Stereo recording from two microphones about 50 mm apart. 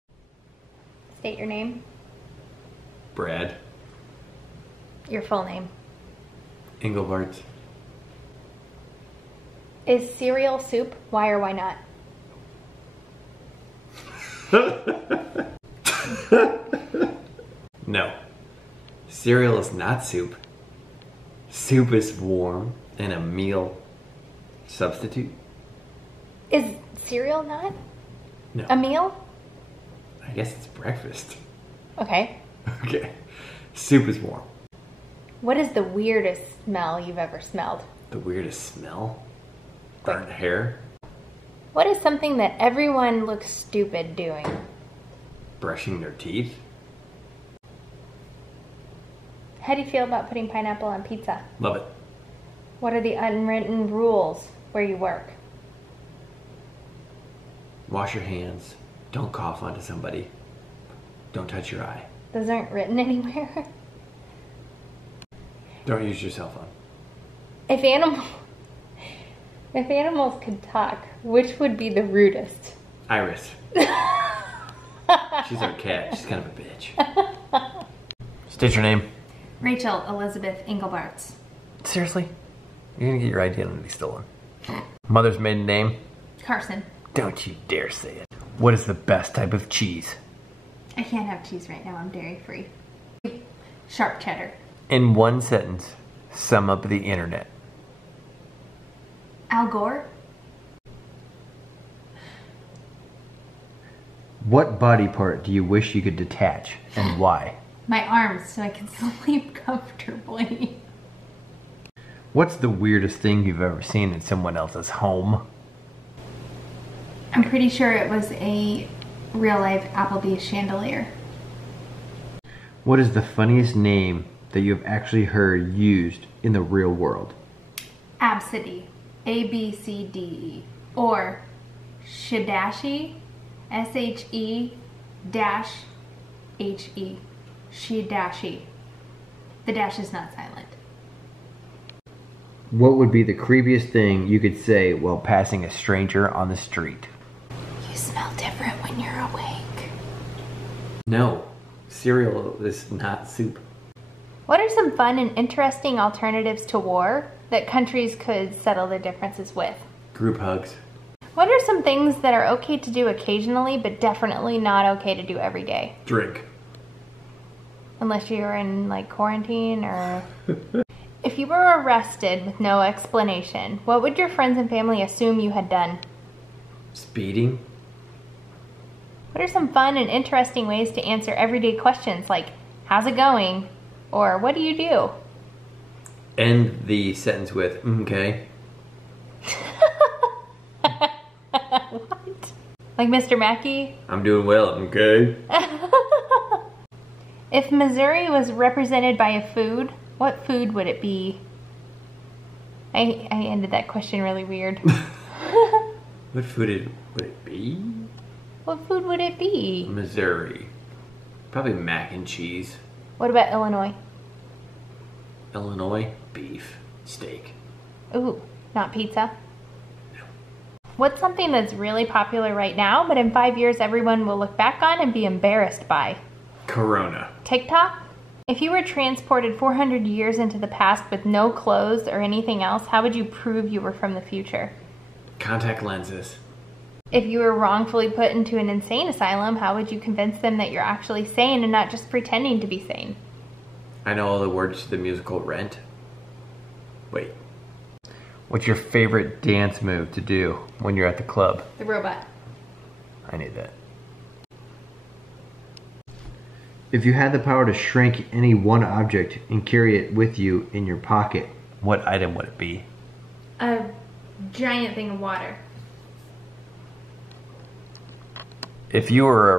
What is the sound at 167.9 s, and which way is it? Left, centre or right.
A woman's voice, right.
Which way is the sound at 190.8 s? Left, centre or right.
Right.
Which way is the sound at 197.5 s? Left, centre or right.
Right.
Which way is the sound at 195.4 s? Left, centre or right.
Right.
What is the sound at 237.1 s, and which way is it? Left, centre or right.
A woman's voice, right.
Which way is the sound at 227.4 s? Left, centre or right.
Right.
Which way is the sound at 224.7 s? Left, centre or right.
Right.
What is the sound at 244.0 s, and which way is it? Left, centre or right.
Speech, centre.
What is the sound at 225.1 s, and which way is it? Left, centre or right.
A woman's voice, centre.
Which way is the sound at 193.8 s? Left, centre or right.
Centre.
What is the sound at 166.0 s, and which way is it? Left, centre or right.
Speech, centre.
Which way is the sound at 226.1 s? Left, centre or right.
Centre.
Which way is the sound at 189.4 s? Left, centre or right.
Right.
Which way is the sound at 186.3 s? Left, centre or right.
Centre.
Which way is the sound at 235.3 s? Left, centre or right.
Centre.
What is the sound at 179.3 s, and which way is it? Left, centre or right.
A woman's voice, centre.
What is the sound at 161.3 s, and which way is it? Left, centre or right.
A woman's voice, right.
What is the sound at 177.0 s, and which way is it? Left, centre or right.
Speech, centre.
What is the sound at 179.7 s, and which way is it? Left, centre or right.
A woman's voice, right.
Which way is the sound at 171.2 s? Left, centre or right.
Right.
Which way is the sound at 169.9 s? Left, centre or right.
Centre.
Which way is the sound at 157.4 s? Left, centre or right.
Right.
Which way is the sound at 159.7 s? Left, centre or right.
Centre.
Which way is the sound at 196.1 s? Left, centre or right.
Right.